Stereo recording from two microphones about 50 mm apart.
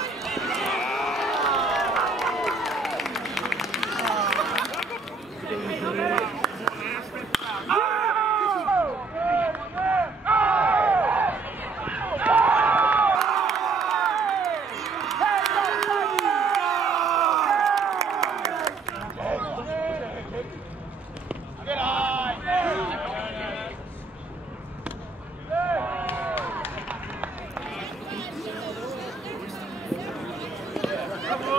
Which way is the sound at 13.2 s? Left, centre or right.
Centre.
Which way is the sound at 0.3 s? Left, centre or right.
Centre.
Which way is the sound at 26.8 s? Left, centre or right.
Right.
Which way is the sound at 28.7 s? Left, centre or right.
Centre.